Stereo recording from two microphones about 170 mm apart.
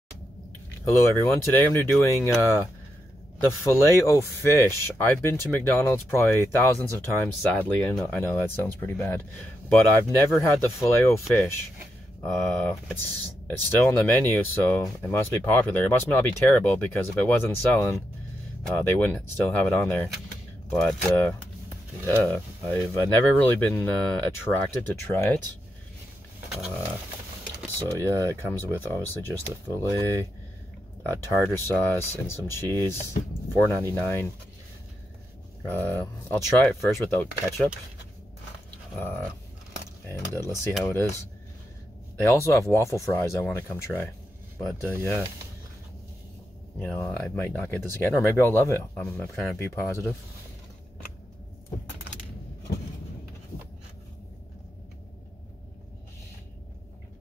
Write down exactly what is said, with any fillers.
Hello everyone, today I'm doing uh, the Filet-O-Fish. I've been to McDonald's probably thousands of times, sadly. I know, I know that sounds pretty bad. But I've never had the Filet-O-Fish. Uh, it's, it's still on the menu, so it must be popular. It must not be terrible, because if it wasn't selling, uh, they wouldn't still have it on there. But uh, yeah, I've uh, never really been uh, attracted to try it. Uh, so yeah, it comes with obviously just the filet, Uh, tartar sauce and some cheese, four ninety-nine. Uh, I'll try it first without ketchup, uh, and uh, let's see how it is. They also have waffle fries I want to come try, but uh, yeah, you know, I might not get this again, or maybe I'll love it. I'm, I'm trying to be positive.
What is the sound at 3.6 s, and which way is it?
Speech, 15° left (ahead or behind).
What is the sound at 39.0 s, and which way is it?
Speech, 10° left (ahead or behind).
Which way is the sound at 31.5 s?
10° left (ahead or behind).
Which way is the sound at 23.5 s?
10° left (ahead or behind).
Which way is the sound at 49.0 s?
Centre (ahead or behind).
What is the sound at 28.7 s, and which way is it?
Speech, 10° left (ahead or behind).